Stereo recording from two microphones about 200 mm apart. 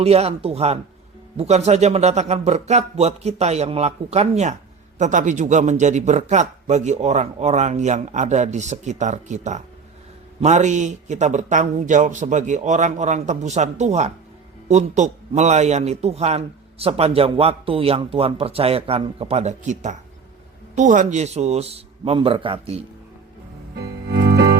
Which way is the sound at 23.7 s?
55° right (ahead or behind).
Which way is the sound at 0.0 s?
30° right (ahead or behind).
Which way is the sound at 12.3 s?
40° right (ahead or behind).